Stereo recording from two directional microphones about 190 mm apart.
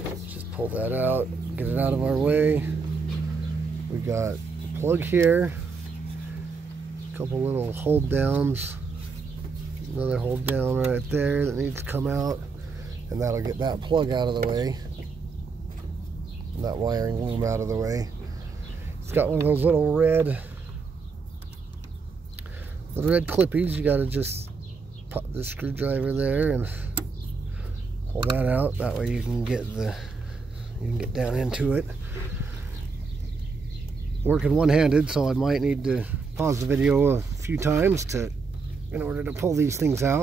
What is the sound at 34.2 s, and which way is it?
Speech, 5° right (ahead or behind).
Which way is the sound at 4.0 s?
15° right (ahead or behind).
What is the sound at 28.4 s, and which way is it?
Speech, 10° right (ahead or behind).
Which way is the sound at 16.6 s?
20° right (ahead or behind).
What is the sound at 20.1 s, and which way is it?
Speech, 10° right (ahead or behind).